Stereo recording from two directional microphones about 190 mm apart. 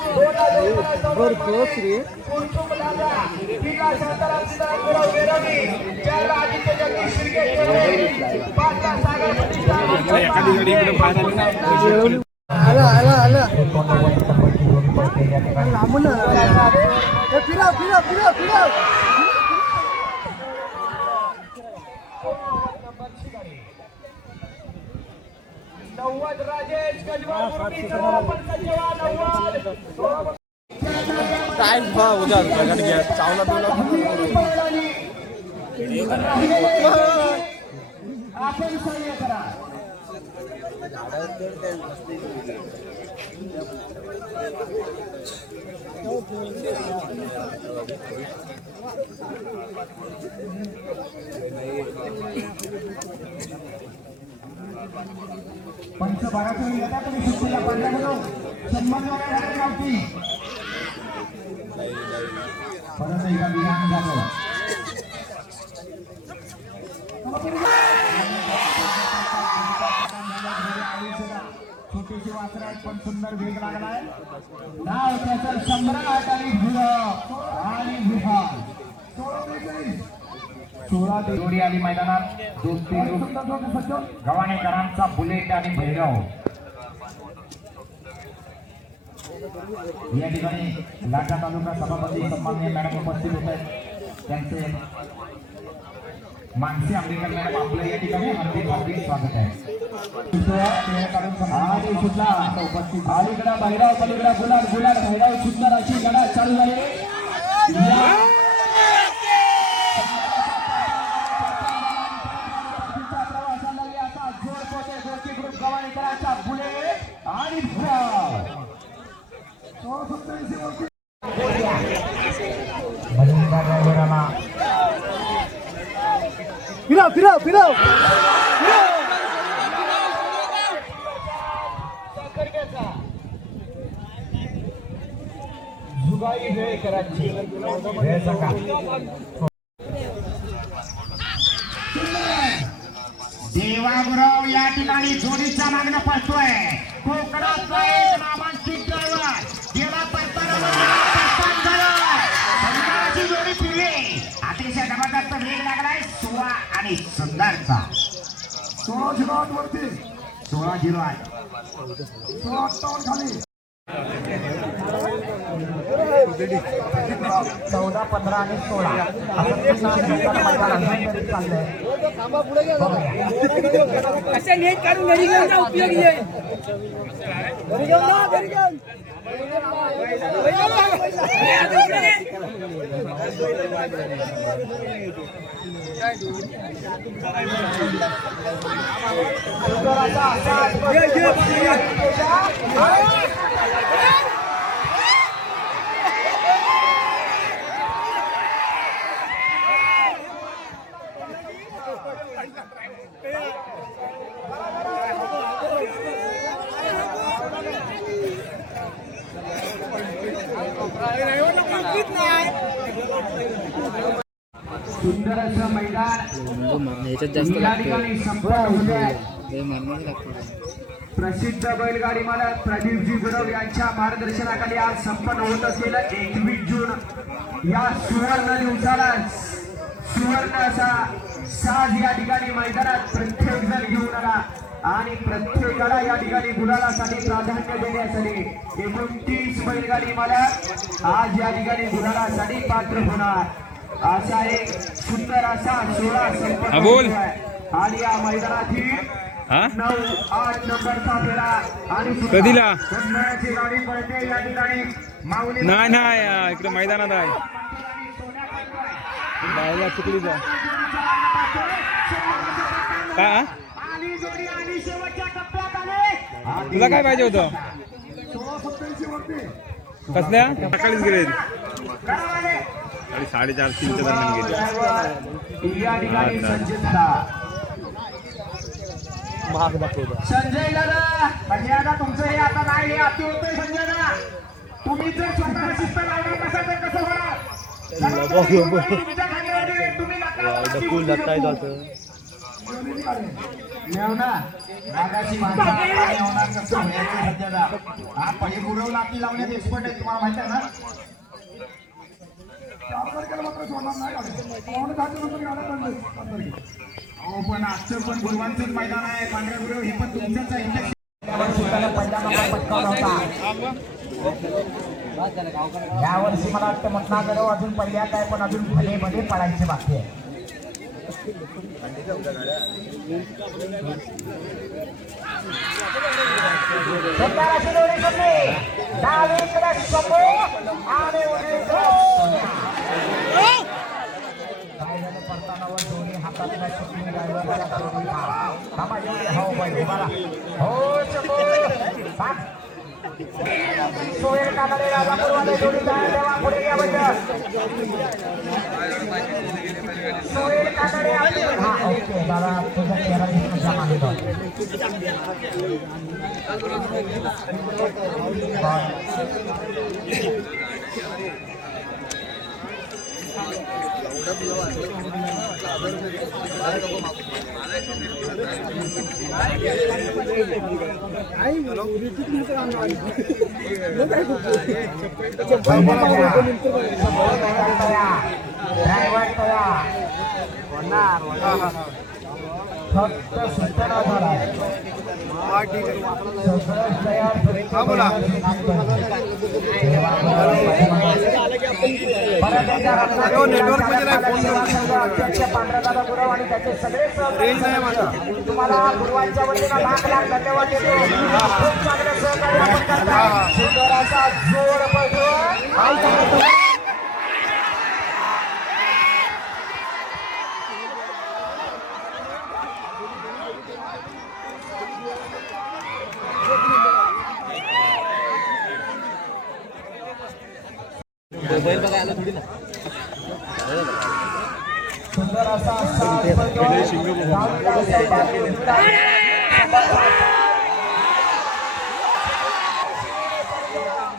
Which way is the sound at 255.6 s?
45° left (ahead or behind).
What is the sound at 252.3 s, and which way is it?
A man's voice, 45° left (ahead or behind).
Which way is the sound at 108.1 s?
50° left (ahead or behind).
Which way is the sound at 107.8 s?
30° left (ahead or behind).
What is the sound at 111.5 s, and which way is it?
Crowd, 5° left (ahead or behind).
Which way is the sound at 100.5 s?
5° left (ahead or behind).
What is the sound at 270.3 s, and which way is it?
A man's voice, 55° left (ahead or behind).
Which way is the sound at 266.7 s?
45° left (ahead or behind).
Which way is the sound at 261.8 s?
10° left (ahead or behind).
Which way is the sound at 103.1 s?
25° left (ahead or behind).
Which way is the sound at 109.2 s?
50° left (ahead or behind).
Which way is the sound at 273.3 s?
45° left (ahead or behind).